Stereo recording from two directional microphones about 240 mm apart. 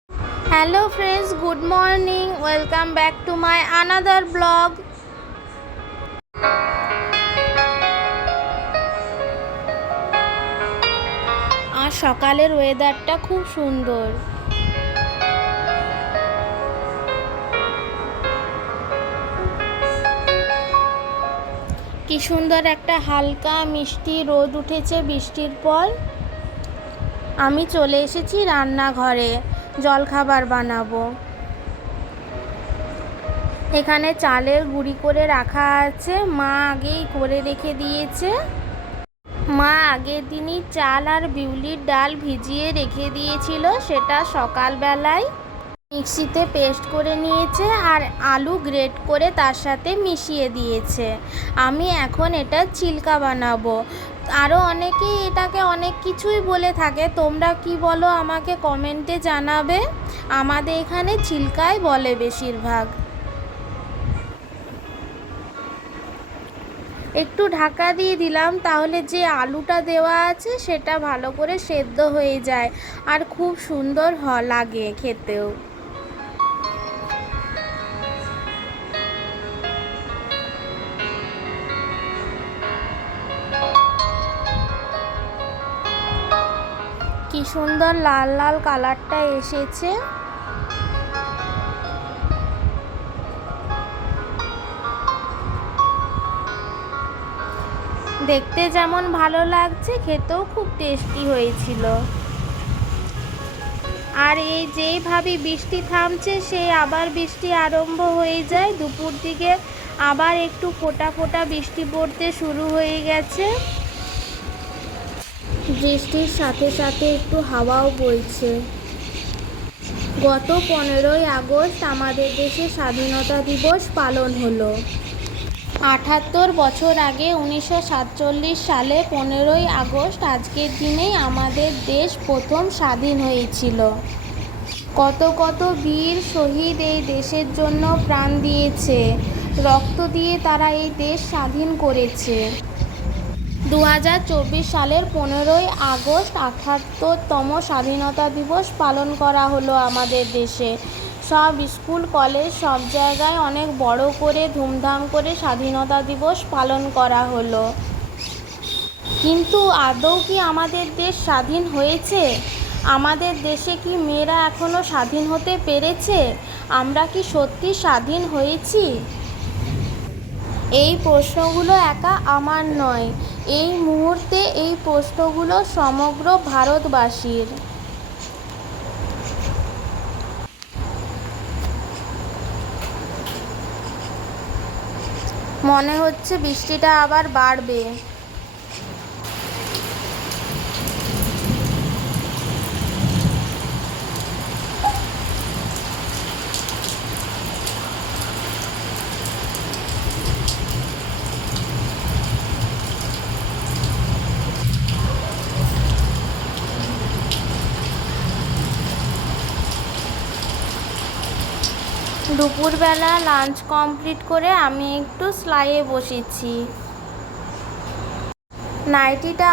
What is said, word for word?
Hello friends, good morning, welcome back to my another blog. আর সকালের ওয়েদারটা খুব সুন্দর। কি সুন্দর একটা হালকা মিষ্টি রোদ উঠেছে বৃষ্টির পর। আমি চলে এসেছি রান্নাঘরে, জলখাবার বানাবো। এখানে চালের গুঁড়ি করে রাখা আছে, মা আগেই করে রেখে দিয়েছে। মা আগের দিনই চাল আর বিউলির ডাল ভিজিয়ে রেখে দিয়েছিল, সেটা সকালবেলায় মিক্সিতে পেস্ট করে নিয়েছে আর আলু গ্রেট করে তার সাথে মিশিয়ে দিয়েছে। আমি এখন এটা চিল্কা বানাবো। আরও অনেকেই এটাকে অনেক কিছুই বলে থাকে, তোমরা কি বলো আমাকে কমেন্টে জানাবে। আমাদের এখানে চিল্কাই বলে বেশিরভাগ। একটু ঢাকা দিয়ে দিলাম, তাহলে যে আলুটা দেওয়া আছে সেটা ভালো করে সেদ্ধ হয়ে যায় আর খুব সুন্দর লাগে খেতেও। কি সুন্দর লাল লাল কালারটা এসেছে। দেখতে যেমন ভালো লাগছে, খেতেও খুব টেস্টি হয়েছিল। আর এই যেইভাবে বৃষ্টি থামছে সেই আবার বৃষ্টি আরম্ভ হয়ে যায়। দুপুর দিকে আবার একটু ফোঁটা ফোঁটা বৃষ্টি পড়তে শুরু হয়ে গেছে। বৃষ্টির সাথে সাথে একটু হাওয়াও বইছে। গত পনেরোই আগস্ট আমাদের দেশে স্বাধীনতা দিবস পালন হলো। আটাত্তর বছর আগে উনিশশো সাতচল্লিশ সালে পনেরোই আগস্ট আজকের দিনেই আমাদের দেশ প্রথম স্বাধীন হয়েছিল। কত কত বীর শহীদ এই দেশের জন্য প্রাণ দিয়েছে, রক্ত দিয়ে তারা এই দেশ স্বাধীন করেছে। দু হাজার চব্বিশ সালের পনেরোই আগস্ট আটাত্তরতম স্বাধীনতা দিবস পালন করা হলো আমাদের দেশে। সব স্কুল কলেজ সব জায়গায় অনেক বড় করে ধুমধাম করে স্বাধীনতা দিবস পালন করা হলো। কিন্তু আদৌ কি আমাদের দেশ স্বাধীন হয়েছে? আমাদের দেশে কি মেয়েরা এখনও স্বাধীন হতে পেরেছে? আমরা কি সত্যি স্বাধীন হয়েছি? এই প্রশ্নগুলো একা আমার নয়, এই মুহূর্তে এই প্রশ্নগুলো সমগ্র ভারতবাসীর। মনে হচ্ছে বৃষ্টিটা আবার বাড়বে। দুপুরবেলা লাঞ্চ কমপ্লিট করে আমি একটু সেলাইয়ে বসেছি। নাইটিটা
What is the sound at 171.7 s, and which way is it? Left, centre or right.
A child's voice, centre.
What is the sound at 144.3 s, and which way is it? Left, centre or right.
Speech, centre.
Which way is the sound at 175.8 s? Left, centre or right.
Centre.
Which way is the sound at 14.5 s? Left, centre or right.
Right.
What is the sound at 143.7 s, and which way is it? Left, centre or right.
A woman's voice, right.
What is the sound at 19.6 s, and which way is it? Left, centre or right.
Music, right.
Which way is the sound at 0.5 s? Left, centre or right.
Centre.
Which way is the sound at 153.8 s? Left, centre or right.
Centre.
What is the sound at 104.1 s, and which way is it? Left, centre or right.
A woman's voice, centre.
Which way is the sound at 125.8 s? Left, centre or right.
Centre.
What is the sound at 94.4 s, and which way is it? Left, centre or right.
Music, centre.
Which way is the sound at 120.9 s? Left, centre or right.
Centre.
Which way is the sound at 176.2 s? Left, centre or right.
Right.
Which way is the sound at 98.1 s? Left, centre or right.
Centre.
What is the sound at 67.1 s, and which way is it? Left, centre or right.
A woman's voice, centre.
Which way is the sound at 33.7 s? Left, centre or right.
Centre.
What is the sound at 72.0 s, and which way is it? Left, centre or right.
Speech, centre.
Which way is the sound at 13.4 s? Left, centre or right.
Centre.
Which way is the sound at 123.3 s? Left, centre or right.
Centre.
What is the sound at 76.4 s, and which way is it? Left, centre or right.
Music, right.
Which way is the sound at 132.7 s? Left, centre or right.
Centre.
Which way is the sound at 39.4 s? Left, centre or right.
Centre.